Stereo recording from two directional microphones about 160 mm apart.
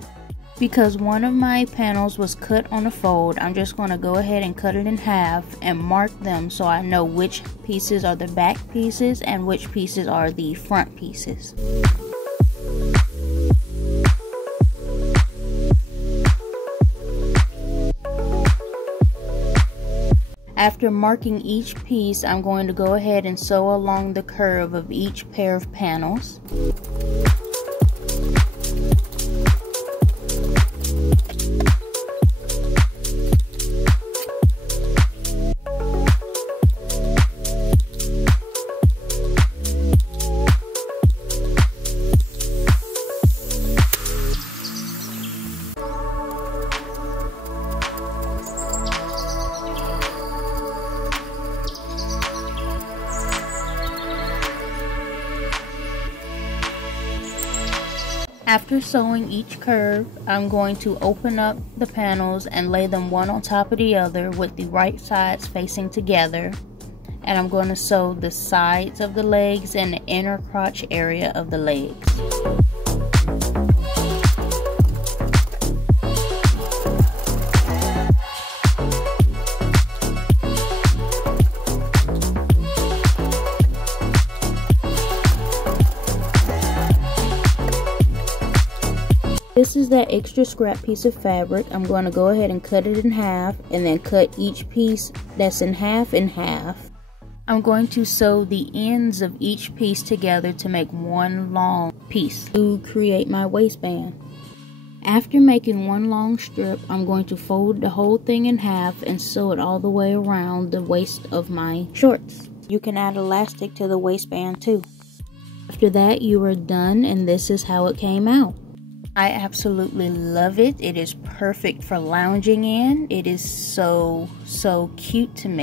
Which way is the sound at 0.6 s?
55° left (ahead or behind).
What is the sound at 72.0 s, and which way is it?
Music, 5° left (ahead or behind).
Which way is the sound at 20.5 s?
50° left (ahead or behind).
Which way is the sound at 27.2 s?
5° left (ahead or behind).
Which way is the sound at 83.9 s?
5° left (ahead or behind).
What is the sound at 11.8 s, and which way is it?
Music, centre (ahead or behind).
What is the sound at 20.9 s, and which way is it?
Speech, 45° left (ahead or behind).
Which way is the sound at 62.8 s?
45° left (ahead or behind).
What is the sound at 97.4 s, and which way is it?
Speech, 50° left (ahead or behind).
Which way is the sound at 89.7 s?
30° left (ahead or behind).